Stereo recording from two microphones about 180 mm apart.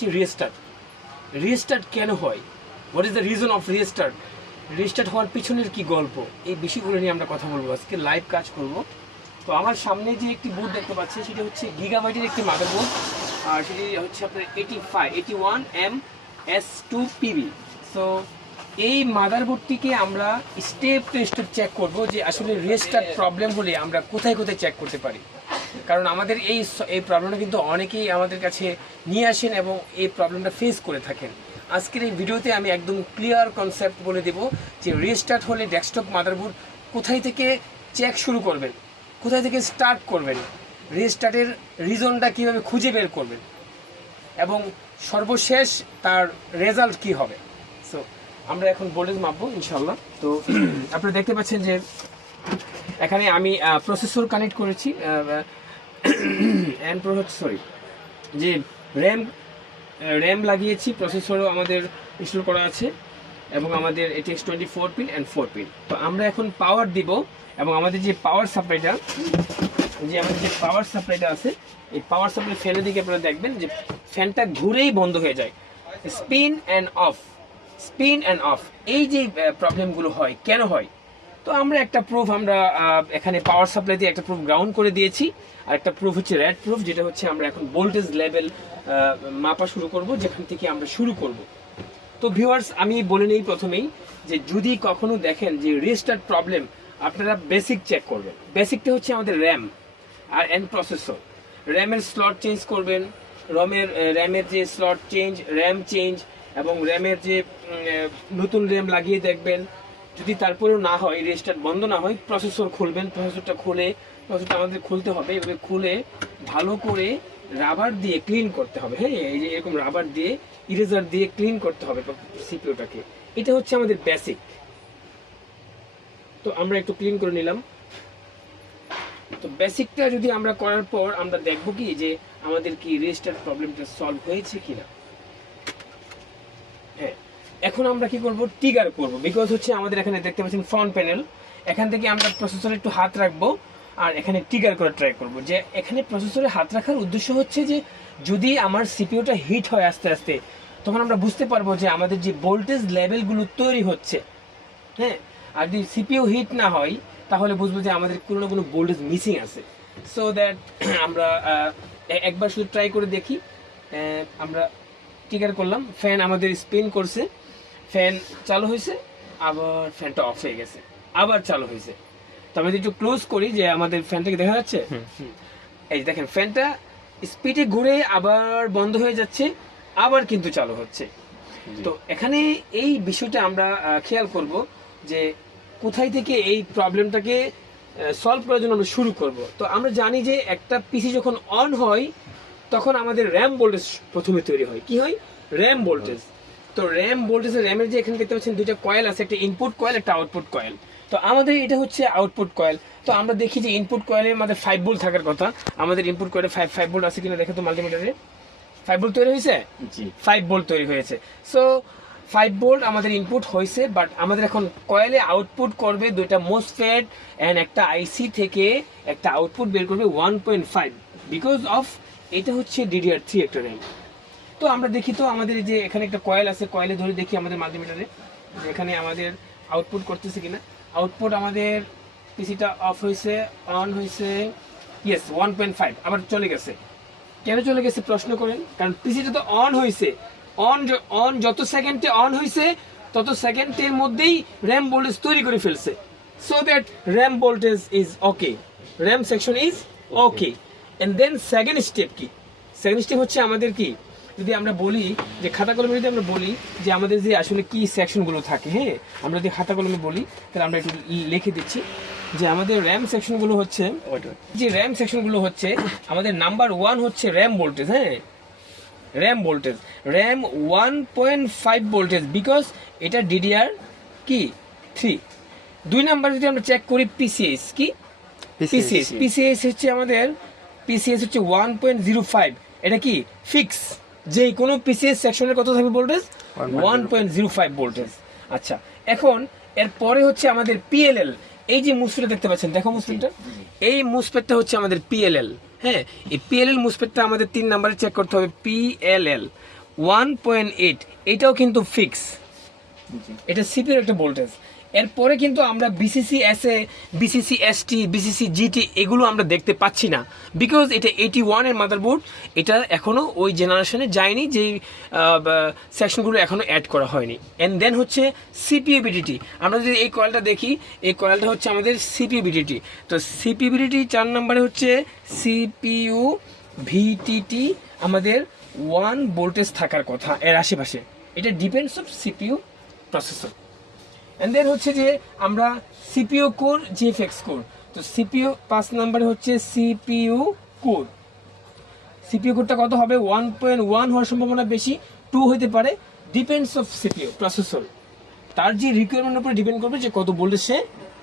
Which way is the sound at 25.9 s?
10° right (ahead or behind).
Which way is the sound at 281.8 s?
65° right (ahead or behind).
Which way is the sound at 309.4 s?
10° left (ahead or behind).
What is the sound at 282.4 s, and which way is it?
Speech, 20° right (ahead or behind).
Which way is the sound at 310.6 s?
10° right (ahead or behind).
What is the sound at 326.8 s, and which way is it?
Speech, 20° right (ahead or behind).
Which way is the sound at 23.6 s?
10° right (ahead or behind).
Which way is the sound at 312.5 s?
10° right (ahead or behind).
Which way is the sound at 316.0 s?
Centre (ahead or behind).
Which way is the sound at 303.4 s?
20° right (ahead or behind).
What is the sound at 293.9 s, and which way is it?
Speech, 10° right (ahead or behind).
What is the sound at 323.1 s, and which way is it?
Speech, 5° left (ahead or behind).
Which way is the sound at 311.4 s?
20° right (ahead or behind).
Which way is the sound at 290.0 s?
25° right (ahead or behind).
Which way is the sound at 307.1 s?
10° right (ahead or behind).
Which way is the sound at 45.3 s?
15° right (ahead or behind).